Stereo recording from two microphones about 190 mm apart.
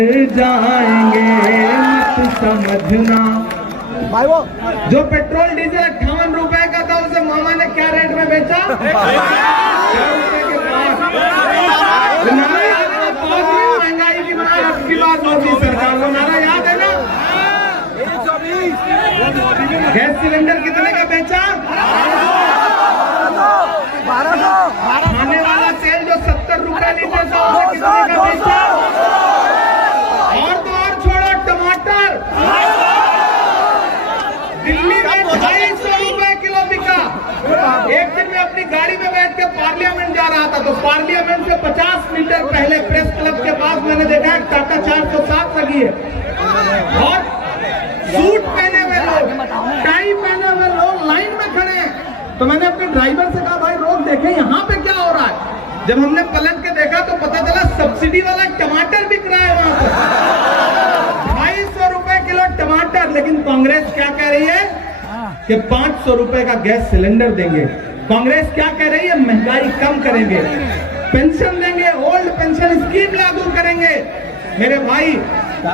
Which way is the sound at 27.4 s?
10° right (ahead or behind).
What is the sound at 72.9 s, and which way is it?
A man's voice, 40° right (ahead or behind).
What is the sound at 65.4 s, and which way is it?
A man's voice, 40° right (ahead or behind).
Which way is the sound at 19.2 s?
55° right (ahead or behind).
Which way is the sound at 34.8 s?
45° right (ahead or behind).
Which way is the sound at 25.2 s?
40° right (ahead or behind).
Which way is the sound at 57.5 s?
50° right (ahead or behind).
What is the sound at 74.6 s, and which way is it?
A man's voice, 45° right (ahead or behind).